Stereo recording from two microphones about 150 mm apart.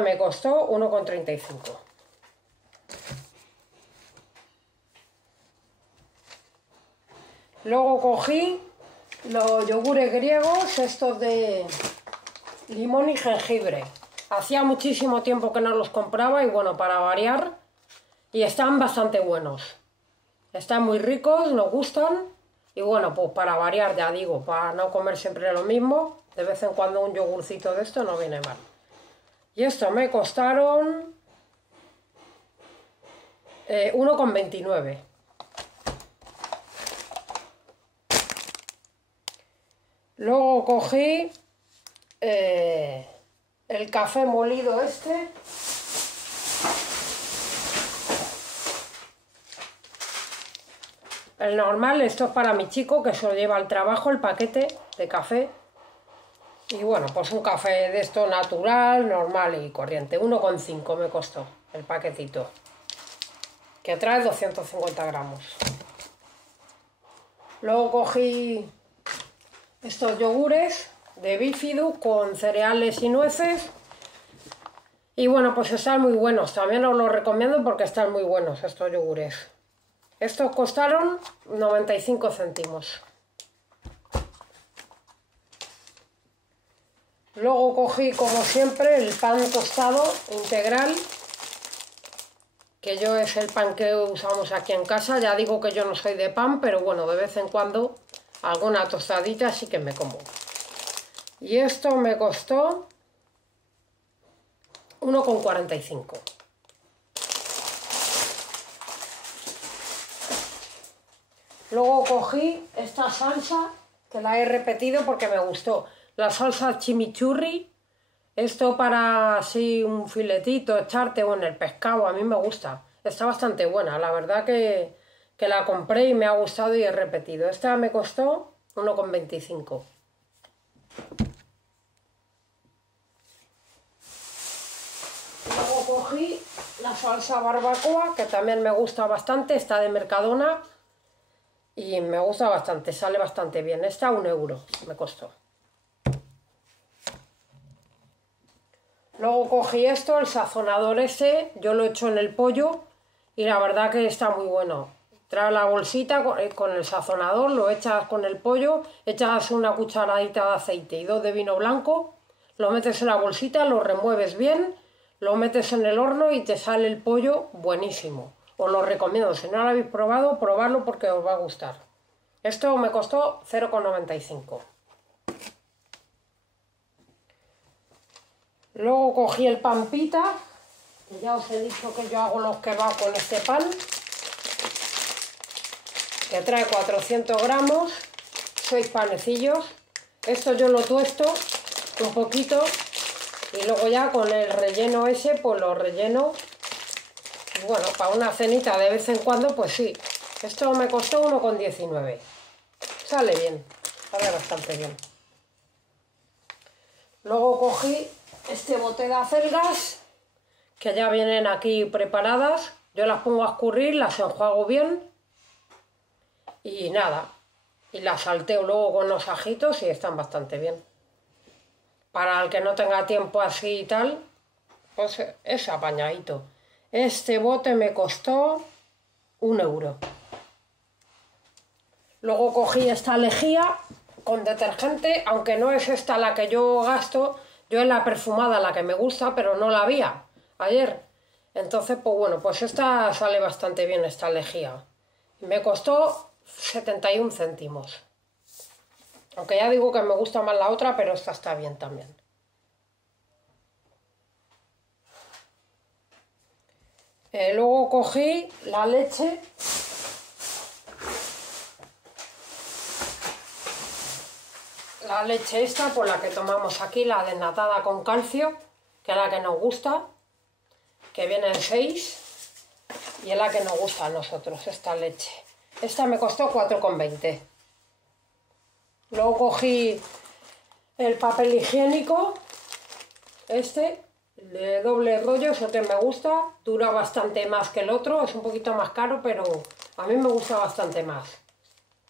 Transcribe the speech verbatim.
Me costó uno con treinta y cinco. Luego cogí los yogures griegos, estos de limón y jengibre. Hacía muchísimo tiempo que no los compraba y bueno, para variar, y están bastante buenos. Están muy ricos, nos gustan, y bueno, pues para variar, ya digo, para no comer siempre lo mismo, de vez en cuando un yogurcito de esto no viene mal. Y esto me costaron eh, uno con veintinueve. Luego cogí eh, el café molido este. El normal, esto es para mi chico que se lo lleva al trabajo, el paquete de café. Y bueno, pues un café de esto natural, normal y corriente. uno con cinco me costó el paquetito, que trae doscientos cincuenta gramos. Luego cogí estos yogures de Bífido con cereales y nueces. Y bueno, pues están muy buenos. También os los recomiendo porque están muy buenos estos yogures. Estos costaron noventa y cinco céntimos. Luego cogí, como siempre, el pan tostado integral, que yo es el pan que usamos aquí en casa. Ya digo que yo no soy de pan, pero bueno, de vez en cuando alguna tostadita sí que me como. Y esto me costó uno con cuarenta y cinco. Luego cogí esta salsa, que la he repetido porque me gustó. La salsa chimichurri. Esto para así un filetito, echarte o en el pescado, a mí me gusta. Está bastante buena, la verdad que, que la compré y me ha gustado y he repetido. Esta me costó uno con veinticinco. Luego cogí la salsa barbacoa, que también me gusta bastante, está de Mercadona. Y me gusta bastante, sale bastante bien. Esta un euro me costó. Luego cogí esto, el sazonador ese, yo lo he hecho en el pollo y la verdad que está muy bueno. Trae la bolsita con el sazonador, lo echas con el pollo, echas una cucharadita de aceite y dos de vino blanco, lo metes en la bolsita, lo remueves bien, lo metes en el horno y te sale el pollo buenísimo. Os lo recomiendo, si no lo habéis probado, probadlo porque os va a gustar. Esto me costó cero con noventa y cinco. Luego cogí el pan pita, que ya os he dicho que yo hago los kebab con este pan, que trae cuatrocientos gramos, seis panecillos. Esto yo lo tuesto un poquito y luego ya con el relleno ese pues lo relleno. Y bueno, para una cenita de vez en cuando pues sí. Esto me costó uno con diecinueve. Sale bien, sale bastante bien. Luego cogí este bote de acelgas, que ya vienen aquí preparadas. Yo las pongo a escurrir, las enjuago bien y nada, y las salteo luego con los ajitos y están bastante bien. Para el que no tenga tiempo así y tal, pues es apañadito. Este bote me costó un euro. Luego cogí esta lejía con detergente, aunque no es esta la que yo gasto. Yo es la perfumada la que me gusta, pero no la había ayer. Entonces, pues bueno, pues esta sale bastante bien, esta lejía. Me costó setenta y un céntimos. Aunque ya digo que me gusta más la otra, pero esta está bien también. Eh, luego cogí la leche. La leche esta, por la que tomamos aquí, la desnatada con calcio, que es la que nos gusta, que viene en seis, y es la que nos gusta a nosotros, esta leche. Esta me costó cuatro con veinte. Luego cogí el papel higiénico, este, de doble rollo, es el que me gusta, dura bastante más que el otro, es un poquito más caro, pero a mí me gusta bastante más.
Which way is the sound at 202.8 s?
Centre (ahead or behind).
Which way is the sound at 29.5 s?
5° right (ahead or behind).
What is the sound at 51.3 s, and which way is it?
Speech, centre (ahead or behind).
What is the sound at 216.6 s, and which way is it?
Speech, 5° right (ahead or behind).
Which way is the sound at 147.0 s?
90° right.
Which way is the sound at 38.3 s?
60° left (ahead or behind).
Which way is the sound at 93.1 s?
5° right (ahead or behind).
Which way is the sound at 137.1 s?
30° right (ahead or behind).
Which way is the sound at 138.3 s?
Centre (ahead or behind).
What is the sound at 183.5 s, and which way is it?
Speech, 5° right (ahead or behind).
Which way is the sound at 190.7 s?
10° right (ahead or behind).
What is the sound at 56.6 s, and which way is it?
Speech, centre (ahead or behind).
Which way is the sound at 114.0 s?
20° right (ahead or behind).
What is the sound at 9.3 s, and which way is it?
Speech, 25° right (ahead or behind).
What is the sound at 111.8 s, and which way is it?
Speech, 10° right (ahead or behind).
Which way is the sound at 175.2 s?
70° right (ahead or behind).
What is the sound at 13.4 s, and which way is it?
Speech, centre (ahead or behind).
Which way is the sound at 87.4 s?
10° right (ahead or behind).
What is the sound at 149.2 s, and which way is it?
Speech, 15° right (ahead or behind).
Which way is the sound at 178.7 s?
5° right (ahead or behind).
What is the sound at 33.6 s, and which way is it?
Speech, 5° right (ahead or behind).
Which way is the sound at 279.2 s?
10° left (ahead or behind).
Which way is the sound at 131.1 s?
90° right.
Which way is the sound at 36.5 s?
25° left (ahead or behind).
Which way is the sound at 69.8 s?
35° right (ahead or behind).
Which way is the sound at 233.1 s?
35° right (ahead or behind).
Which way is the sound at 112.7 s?
35° right (ahead or behind).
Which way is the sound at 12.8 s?
25° right (ahead or behind).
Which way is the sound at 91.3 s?
Centre (ahead or behind).